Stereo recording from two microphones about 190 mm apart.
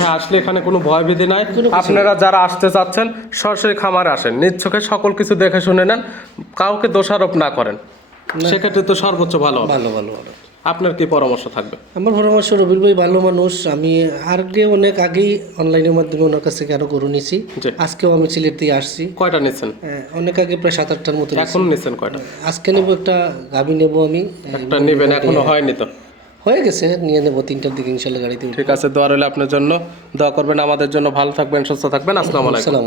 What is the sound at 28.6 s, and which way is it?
A man's voice, 30° right (ahead or behind).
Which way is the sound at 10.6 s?
35° left (ahead or behind).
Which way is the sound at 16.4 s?
65° right (ahead or behind).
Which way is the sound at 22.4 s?
60° right (ahead or behind).